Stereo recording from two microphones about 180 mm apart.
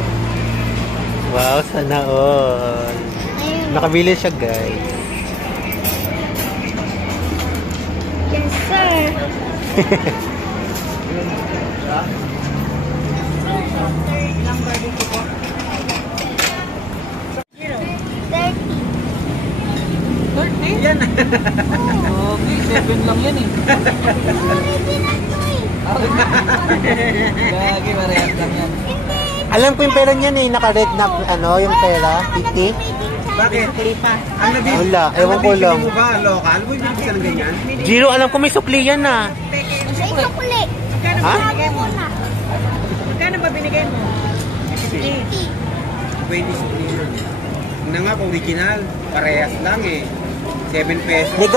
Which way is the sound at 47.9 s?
75° right (ahead or behind).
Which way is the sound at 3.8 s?
Centre (ahead or behind).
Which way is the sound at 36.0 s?
65° right (ahead or behind).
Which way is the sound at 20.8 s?
60° right (ahead or behind).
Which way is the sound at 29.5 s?
10° right (ahead or behind).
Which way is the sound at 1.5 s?
5° left (ahead or behind).